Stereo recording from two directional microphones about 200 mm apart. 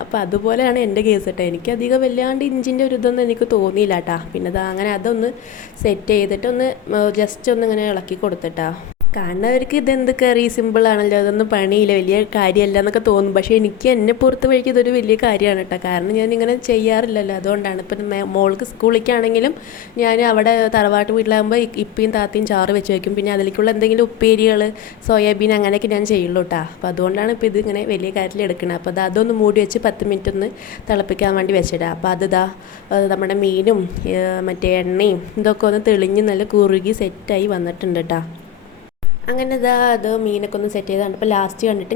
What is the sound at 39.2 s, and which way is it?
A woman's voice, 45° left (ahead or behind).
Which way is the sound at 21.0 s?
50° left (ahead or behind).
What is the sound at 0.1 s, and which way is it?
A woman's voice, 45° left (ahead or behind).